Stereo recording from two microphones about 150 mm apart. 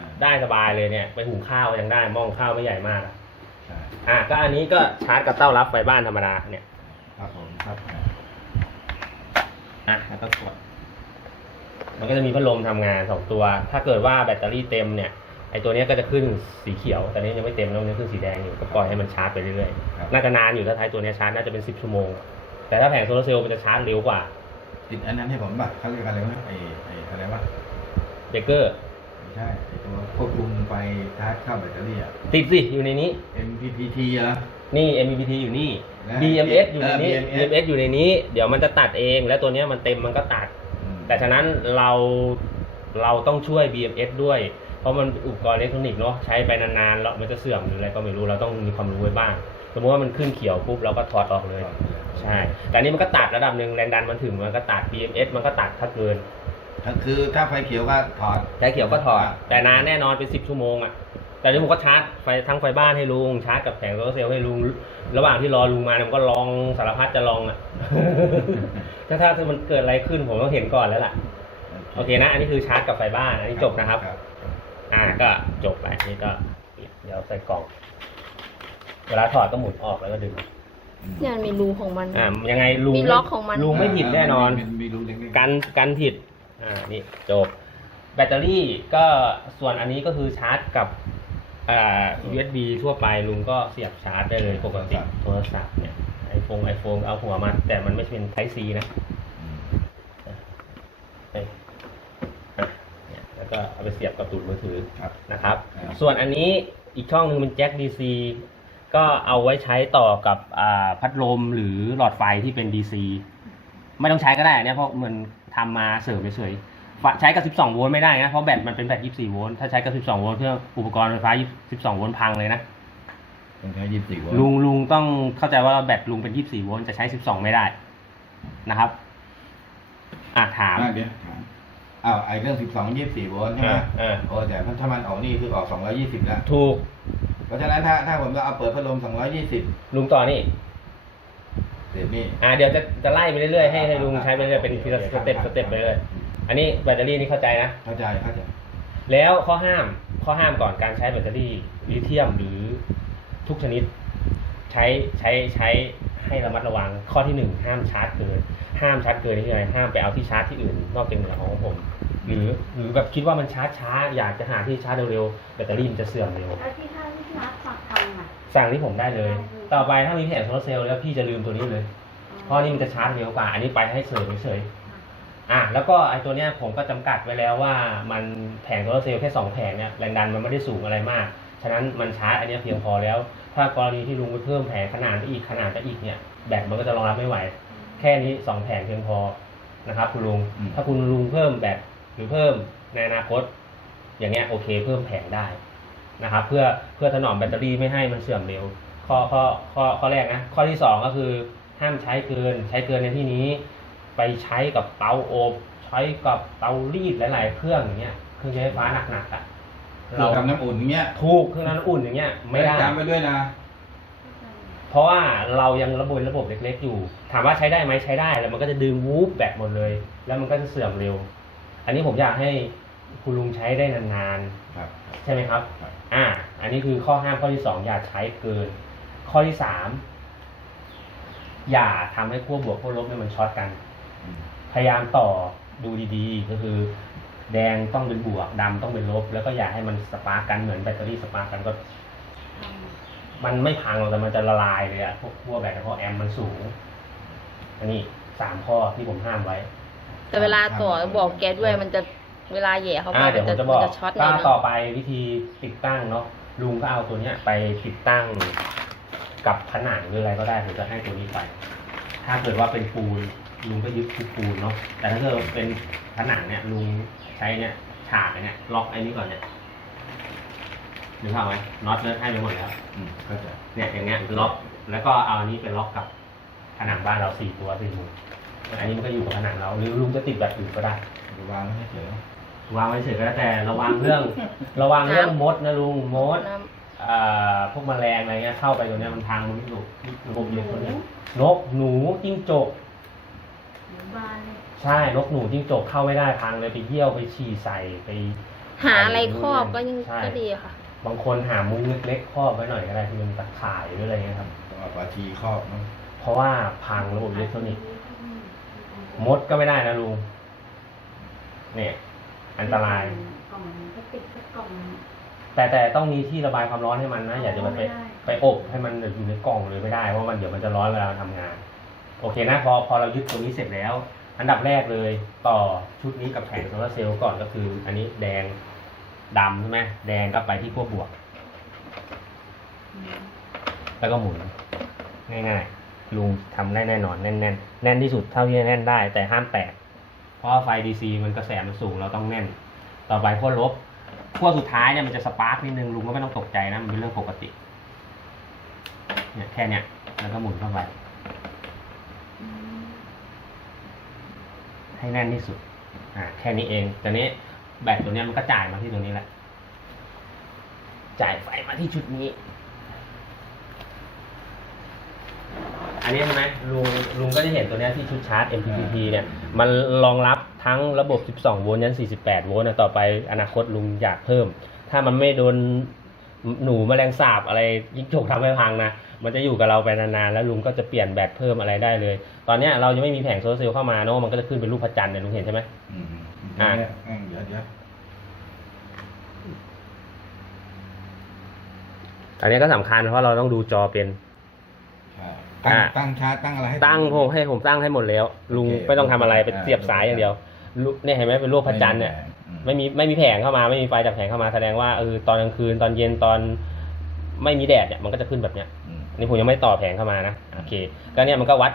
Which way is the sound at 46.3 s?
50° left (ahead or behind).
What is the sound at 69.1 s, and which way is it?
Speech, 45° left (ahead or behind).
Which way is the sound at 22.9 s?
45° left (ahead or behind).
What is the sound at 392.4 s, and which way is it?
Speech, 25° left (ahead or behind).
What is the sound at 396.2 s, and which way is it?
Speech, 35° left (ahead or behind).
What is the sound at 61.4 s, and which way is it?
Speech, 45° left (ahead or behind).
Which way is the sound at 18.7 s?
40° left (ahead or behind).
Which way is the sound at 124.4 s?
20° left (ahead or behind).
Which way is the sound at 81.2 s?
5° right (ahead or behind).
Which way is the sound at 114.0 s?
20° left (ahead or behind).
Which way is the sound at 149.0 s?
50° left (ahead or behind).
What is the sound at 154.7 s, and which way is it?
A man's voice, 45° left (ahead or behind).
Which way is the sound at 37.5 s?
40° left (ahead or behind).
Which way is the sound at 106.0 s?
40° left (ahead or behind).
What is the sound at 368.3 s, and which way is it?
Speech, 30° left (ahead or behind).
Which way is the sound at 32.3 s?
50° left (ahead or behind).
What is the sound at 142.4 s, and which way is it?
A man's voice, 45° left (ahead or behind).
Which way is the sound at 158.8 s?
45° left (ahead or behind).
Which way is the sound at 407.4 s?
35° left (ahead or behind).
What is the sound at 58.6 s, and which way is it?
Speech, 50° left (ahead or behind).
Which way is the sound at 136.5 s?
60° left (ahead or behind).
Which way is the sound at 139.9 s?
50° left (ahead or behind).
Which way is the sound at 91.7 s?
50° left (ahead or behind).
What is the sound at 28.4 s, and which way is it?
Speech, 45° left (ahead or behind).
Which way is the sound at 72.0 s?
50° left (ahead or behind).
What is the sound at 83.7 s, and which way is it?
Speech, 35° left (ahead or behind).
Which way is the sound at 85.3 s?
50° left (ahead or behind).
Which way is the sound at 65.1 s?
50° left (ahead or behind).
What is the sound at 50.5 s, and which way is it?
Speech, 50° left (ahead or behind).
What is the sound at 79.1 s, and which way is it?
Speech, 25° left (ahead or behind).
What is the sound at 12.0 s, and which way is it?
Speech, 40° left (ahead or behind).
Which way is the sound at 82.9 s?
Centre (ahead or behind).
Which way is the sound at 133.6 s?
45° left (ahead or behind).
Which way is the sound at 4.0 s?
30° left (ahead or behind).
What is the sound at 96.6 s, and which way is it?
Speech, 40° left (ahead or behind).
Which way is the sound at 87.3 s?
30° left (ahead or behind).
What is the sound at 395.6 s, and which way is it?
Speech, 20° left (ahead or behind).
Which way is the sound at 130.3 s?
25° left (ahead or behind).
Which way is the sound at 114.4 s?
20° left (ahead or behind).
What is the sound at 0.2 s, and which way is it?
Speech, 50° left (ahead or behind).